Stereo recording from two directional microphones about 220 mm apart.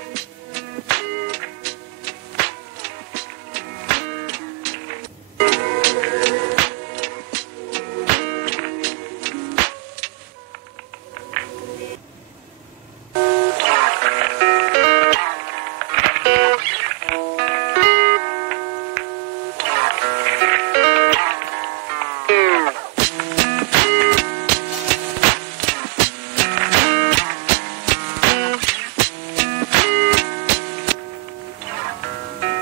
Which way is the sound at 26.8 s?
45° right (ahead or behind).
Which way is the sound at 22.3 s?
45° right (ahead or behind).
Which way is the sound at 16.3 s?
45° right (ahead or behind).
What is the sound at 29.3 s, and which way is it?
Music, 45° right (ahead or behind).